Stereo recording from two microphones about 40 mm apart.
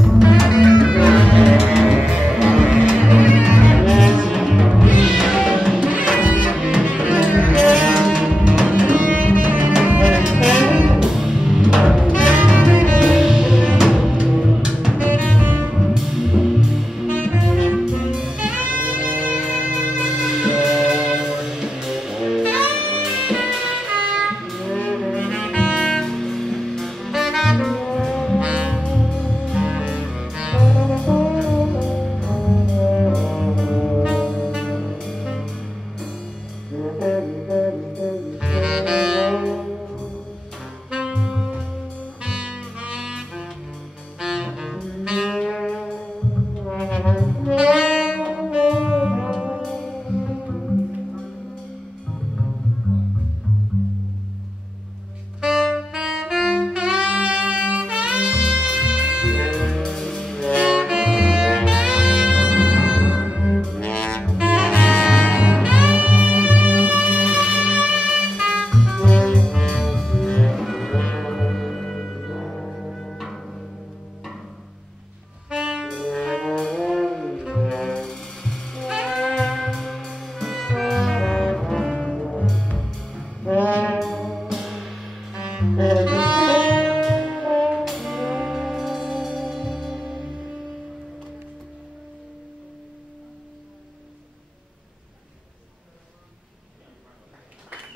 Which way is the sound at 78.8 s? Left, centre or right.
Centre.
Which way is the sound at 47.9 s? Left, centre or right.
Right.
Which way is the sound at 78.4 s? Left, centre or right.
Centre.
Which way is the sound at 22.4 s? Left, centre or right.
Right.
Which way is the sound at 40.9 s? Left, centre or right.
Right.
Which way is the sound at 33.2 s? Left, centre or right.
Centre.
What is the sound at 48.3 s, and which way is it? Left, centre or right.
Saxophone, right.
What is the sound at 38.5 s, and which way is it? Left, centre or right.
Saxophone, centre.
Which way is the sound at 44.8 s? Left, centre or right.
Centre.